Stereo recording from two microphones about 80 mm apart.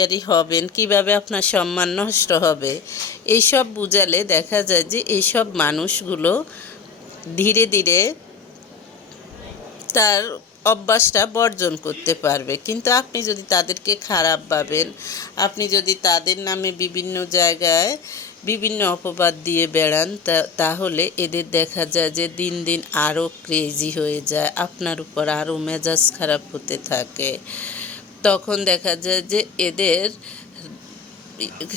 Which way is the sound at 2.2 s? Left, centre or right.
Left.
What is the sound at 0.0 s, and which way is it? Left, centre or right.
Speech, left.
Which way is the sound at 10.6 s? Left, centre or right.
Left.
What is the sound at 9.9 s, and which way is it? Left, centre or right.
Speech, left.